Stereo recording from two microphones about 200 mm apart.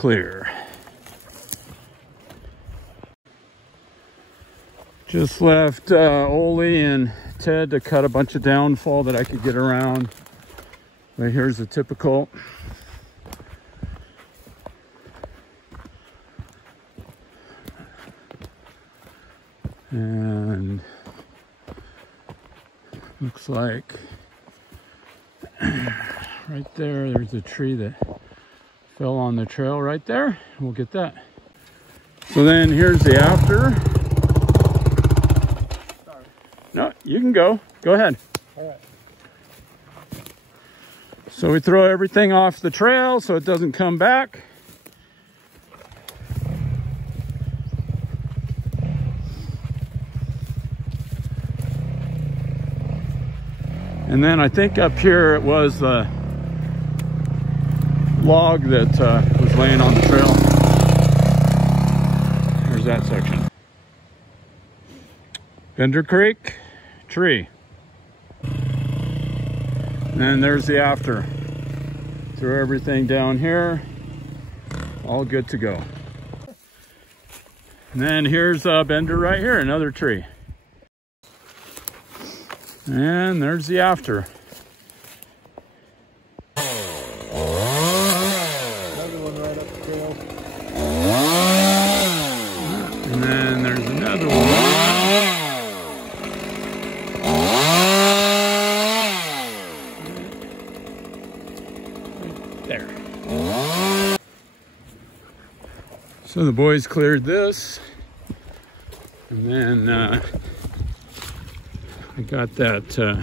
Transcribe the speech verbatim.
clear. Just left uh, Ole and Ted to cut a bunch of downfall that I could get around. But here's a typical and looks like right there, there's a tree that fell on the trail right there. We'll get that. So then here's the after. Sorry. No, you can go. Go ahead. All right. So we throw everything off the trail so it doesn't come back. And then I think up here it was the log that uh, was laying on the trail. There's that section. Bender Creek, tree. And then there's the after. Throw everything down here. All good to go. And then here's uh, Bender right here, another tree. And there's the after. Another one right up the trail. And then there's another one. Right there. So the boys cleared this. And then uh, I got that uh,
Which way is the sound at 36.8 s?
15° left (ahead or behind).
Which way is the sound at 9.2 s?
15° left (ahead or behind).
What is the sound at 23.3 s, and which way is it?
Speech, 15° left (ahead or behind).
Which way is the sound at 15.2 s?
30° right (ahead or behind).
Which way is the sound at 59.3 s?
10° right (ahead or behind).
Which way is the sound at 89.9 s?
30° right (ahead or behind).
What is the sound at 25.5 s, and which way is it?
Speech, 15° left (ahead or behind).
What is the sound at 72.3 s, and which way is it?
Speech, 15° left (ahead or behind).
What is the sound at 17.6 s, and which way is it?
Run, centre (ahead or behind).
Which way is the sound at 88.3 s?
Centre (ahead or behind).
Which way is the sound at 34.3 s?
15° left (ahead or behind).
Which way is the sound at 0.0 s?
10° left (ahead or behind).